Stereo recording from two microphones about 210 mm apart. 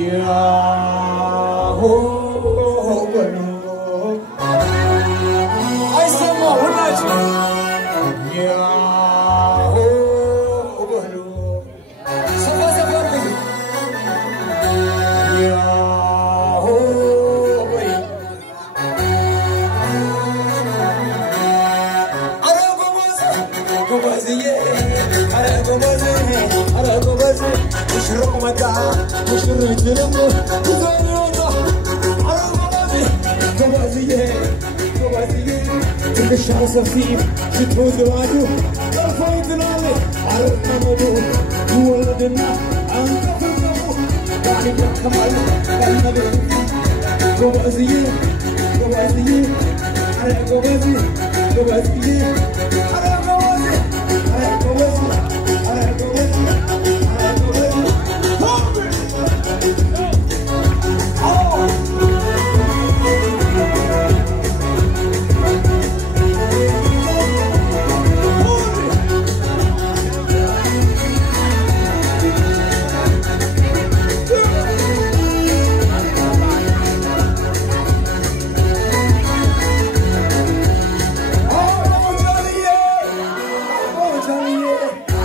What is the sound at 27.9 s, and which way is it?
Music, 5° right (ahead or behind).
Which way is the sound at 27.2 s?
15° left (ahead or behind).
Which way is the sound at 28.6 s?
15° right (ahead or behind).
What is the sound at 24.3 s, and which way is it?
Music, 55° left (ahead or behind).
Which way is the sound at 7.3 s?
30° left (ahead or behind).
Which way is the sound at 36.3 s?
40° right (ahead or behind).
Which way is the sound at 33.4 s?
45° right (ahead or behind).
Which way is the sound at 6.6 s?
5° right (ahead or behind).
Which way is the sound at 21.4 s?
60° left (ahead or behind).